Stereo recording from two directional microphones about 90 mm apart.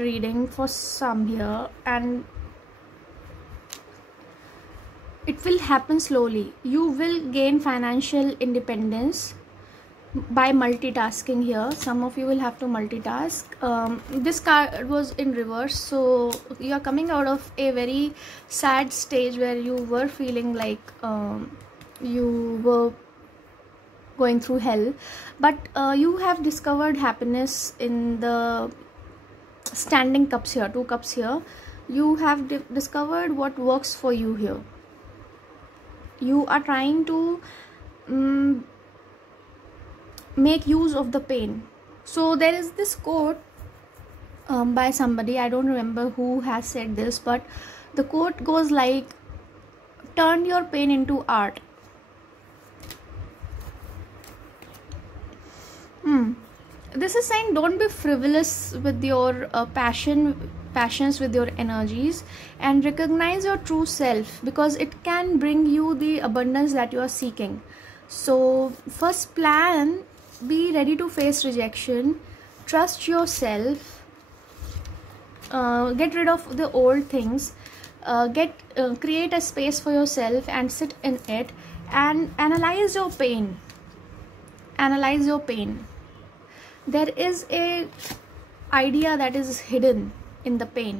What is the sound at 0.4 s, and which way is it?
A woman's voice, 25° left (ahead or behind).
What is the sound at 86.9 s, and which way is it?
A woman's voice, 15° left (ahead or behind).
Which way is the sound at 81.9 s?
30° left (ahead or behind).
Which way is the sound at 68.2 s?
25° right (ahead or behind).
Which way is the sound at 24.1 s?
35° left (ahead or behind).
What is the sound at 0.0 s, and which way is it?
A woman's voice, 15° left (ahead or behind).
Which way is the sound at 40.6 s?
30° left (ahead or behind).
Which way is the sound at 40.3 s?
20° left (ahead or behind).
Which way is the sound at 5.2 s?
20° left (ahead or behind).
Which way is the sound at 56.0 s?
25° left (ahead or behind).